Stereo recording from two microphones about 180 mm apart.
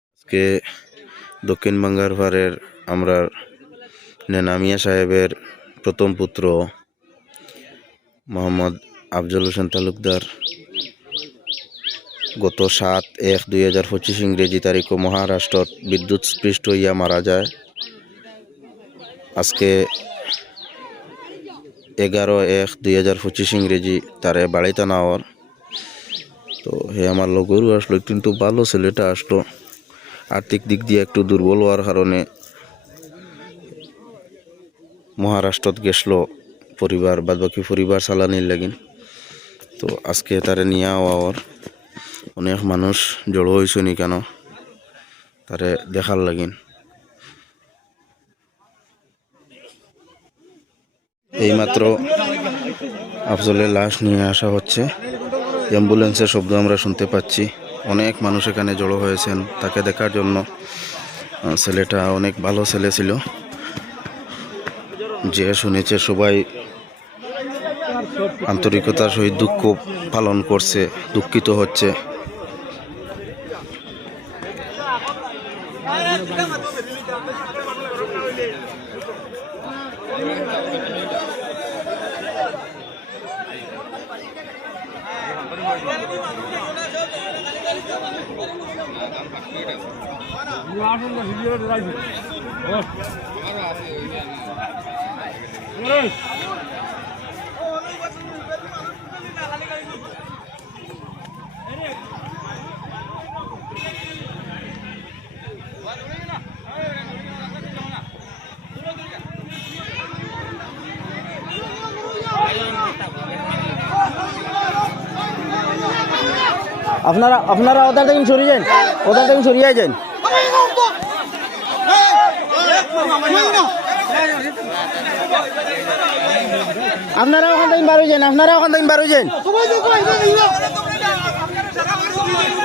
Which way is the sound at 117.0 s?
15° left (ahead or behind).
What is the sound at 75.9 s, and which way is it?
Chatter, 15° right (ahead or behind).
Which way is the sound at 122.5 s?
90° right.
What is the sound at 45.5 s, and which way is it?
Speech, 15° left (ahead or behind).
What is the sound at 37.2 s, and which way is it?
Speech, 45° left (ahead or behind).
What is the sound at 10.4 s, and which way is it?
Bird, 55° right (ahead or behind).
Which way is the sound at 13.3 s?
10° left (ahead or behind).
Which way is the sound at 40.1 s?
Centre (ahead or behind).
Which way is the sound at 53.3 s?
5° right (ahead or behind).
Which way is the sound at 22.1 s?
5° left (ahead or behind).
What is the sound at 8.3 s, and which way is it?
Speech, 5° left (ahead or behind).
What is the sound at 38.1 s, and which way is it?
Speech, 40° left (ahead or behind).